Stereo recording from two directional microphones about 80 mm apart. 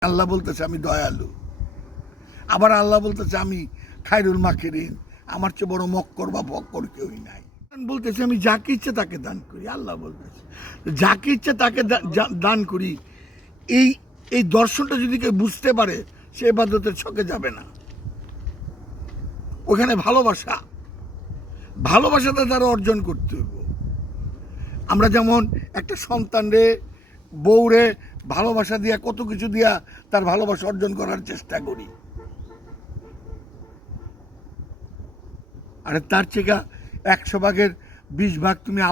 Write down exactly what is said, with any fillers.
আল্লাহ বলতেছে আমি দয়ালু, আবার আল্লাহ বলতেছে আমি খায়রুল মাকিরিন, আমার চেয়ে বড় মক্কর বা ফক্কর কেউই নাই। বলতেছে আমি যাকে ইচ্ছে তাকে দান করি, আল্লাহ বলতেছে যাকে ইচ্ছে তাকে দান করি। এই এই দর্শনটা যদি কেউ বুঝতে পারে সে ইবাদতের ছকে যাবে না। ওখানে ভালোবাসা ভালোবাসাটা তারা অর্জন করতে হবে। আমরা যেমন একটা সন্তানরে বউরে ভালোবাসা দিয়া কত কিছু দিয়া তার ভালোবাসা অর্জন করার চেষ্টা করি, আর তার থেকে একশো ভাগের বিশ ভাগ তুমি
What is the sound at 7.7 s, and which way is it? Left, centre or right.
A man's voice, left.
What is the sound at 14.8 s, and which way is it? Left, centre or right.
A man's voice, left.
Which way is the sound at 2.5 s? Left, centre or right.
Left.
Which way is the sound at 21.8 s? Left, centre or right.
Centre.